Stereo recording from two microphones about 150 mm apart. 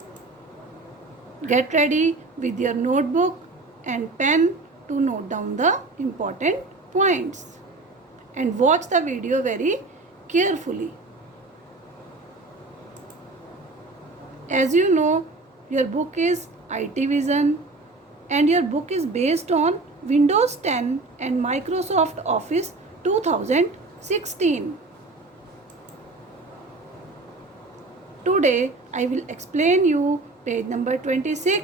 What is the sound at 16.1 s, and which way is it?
A woman's voice, 50° right (ahead or behind).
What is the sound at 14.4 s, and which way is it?
A woman's voice, 55° right (ahead or behind).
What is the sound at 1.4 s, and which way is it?
A woman's voice, 55° right (ahead or behind).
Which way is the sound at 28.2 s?
50° right (ahead or behind).